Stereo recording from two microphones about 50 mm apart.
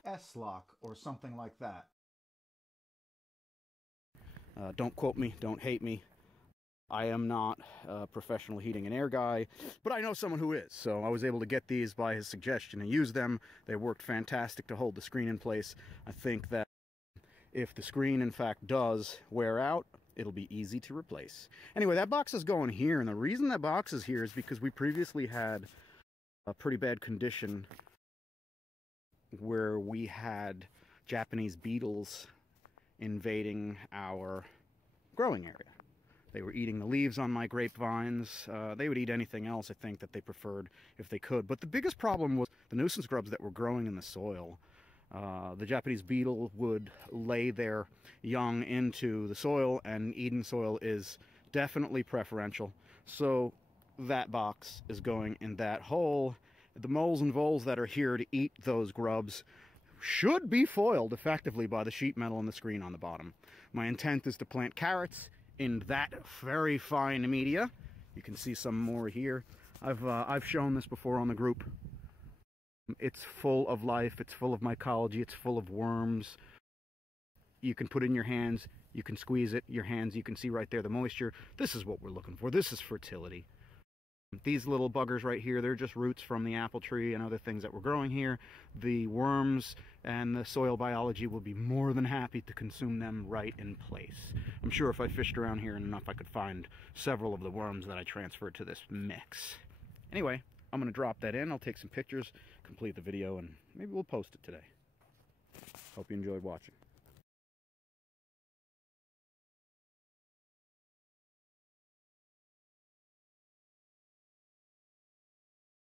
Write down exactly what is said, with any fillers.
S-lock or something like that. Uh, don't quote me, don't hate me. I am not a professional heating and air guy, but I know someone who is, so I was able to get these by his suggestion and use them. They worked fantastic to hold the screen in place. I think that if the screen, in fact, does wear out, it'll be easy to replace. Anyway, that box is going here, and the reason that box is here is because we previously had a pretty bad condition where we had Japanese beetles invading our growing area. They were eating the leaves on my grapevines. Uh, they would eat anything else, I think, that they preferred if they could. But the biggest problem was the nuisance grubs that were growing in the soil. Uh, the Japanese beetle would lay their young into the soil, and Eden soil is definitely preferential. So that box is going in that hole. The moles and voles that are here to eat those grubs should be foiled effectively by the sheet metal and the screen on the bottom. My intent is to plant carrots in that very fine media. You can see some more here. I've uh, I've shown this before on the group. It's full of life, it's full of mycology, it's full of worms. You can put it in your hands, you can squeeze it, your hands, you can see right there the moisture. This is what we're looking for. This is fertility. These little buggers right here, they're just roots from the apple tree and other things that we're growing here. The worms and the soil biology will be more than happy to consume them right in place. I'm sure if I fished around here enough, I could find several of the worms that I transferred to this mix. Anyway, I'm going to drop that in. I'll take some pictures, complete the video, and maybe we'll post it today. Hope you enjoyed watching.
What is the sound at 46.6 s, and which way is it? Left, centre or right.
Speech, right.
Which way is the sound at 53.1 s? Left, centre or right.
Right.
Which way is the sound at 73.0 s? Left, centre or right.
Right.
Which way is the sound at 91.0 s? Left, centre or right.
Centre.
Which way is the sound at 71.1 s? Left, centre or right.
Right.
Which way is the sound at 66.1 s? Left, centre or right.
Centre.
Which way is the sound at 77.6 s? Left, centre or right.
Right.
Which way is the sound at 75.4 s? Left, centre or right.
Right.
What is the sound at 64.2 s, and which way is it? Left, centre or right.
Speech, left.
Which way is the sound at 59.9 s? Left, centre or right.
Centre.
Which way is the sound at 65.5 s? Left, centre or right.
Centre.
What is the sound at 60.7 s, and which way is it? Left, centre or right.
Speech, right.